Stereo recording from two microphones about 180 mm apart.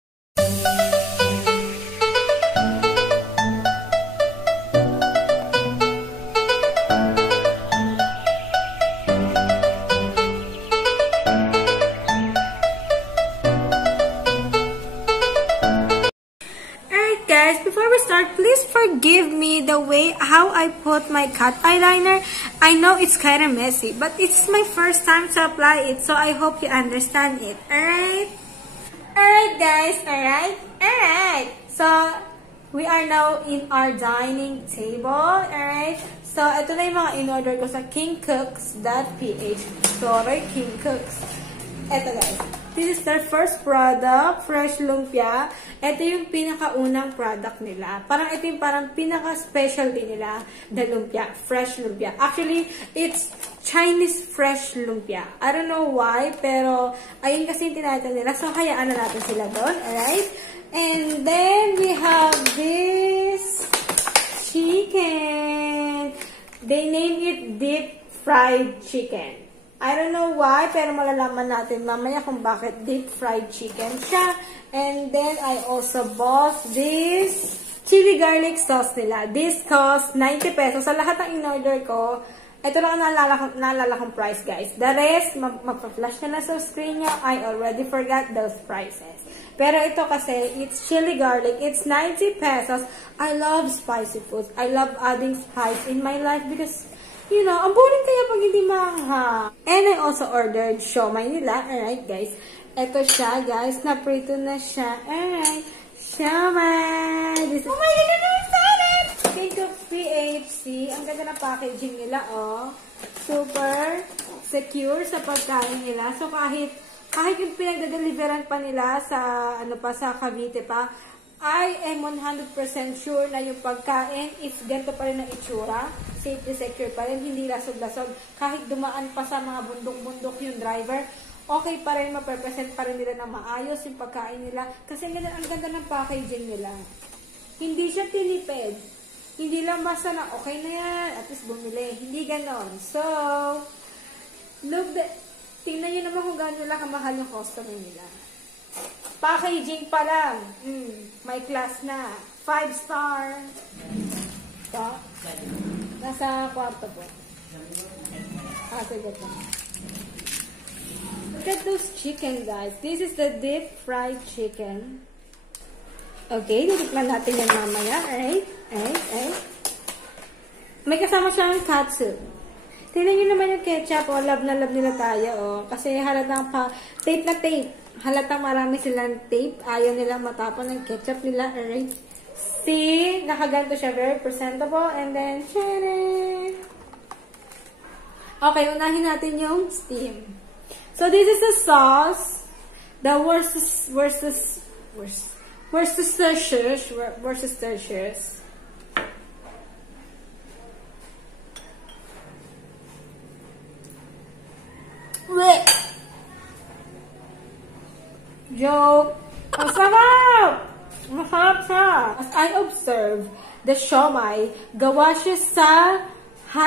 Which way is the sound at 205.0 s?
10° right (ahead or behind).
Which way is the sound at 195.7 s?
15° right (ahead or behind).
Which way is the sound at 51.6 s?
10° right (ahead or behind).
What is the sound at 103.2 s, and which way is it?
A woman's voice, centre (ahead or behind).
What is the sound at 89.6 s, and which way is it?
A woman's voice, 15° right (ahead or behind).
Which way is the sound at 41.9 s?
15° right (ahead or behind).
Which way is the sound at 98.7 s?
10° right (ahead or behind).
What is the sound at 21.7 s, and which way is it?
A woman's voice, 20° right (ahead or behind).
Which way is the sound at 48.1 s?
15° right (ahead or behind).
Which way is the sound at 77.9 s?
15° right (ahead or behind).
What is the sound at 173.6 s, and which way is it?
Speech, centre (ahead or behind).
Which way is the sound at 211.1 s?
10° right (ahead or behind).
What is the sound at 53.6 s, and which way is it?
A woman's voice, 15° right (ahead or behind).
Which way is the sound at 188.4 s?
10° right (ahead or behind).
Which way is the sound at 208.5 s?
10° right (ahead or behind).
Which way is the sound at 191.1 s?
10° right (ahead or behind).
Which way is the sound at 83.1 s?
15° right (ahead or behind).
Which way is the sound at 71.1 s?
15° right (ahead or behind).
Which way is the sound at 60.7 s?
20° right (ahead or behind).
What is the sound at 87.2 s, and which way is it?
A woman's voice, 10° right (ahead or behind).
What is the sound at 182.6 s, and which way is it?
A woman's voice, 10° right (ahead or behind).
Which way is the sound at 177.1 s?
Centre (ahead or behind).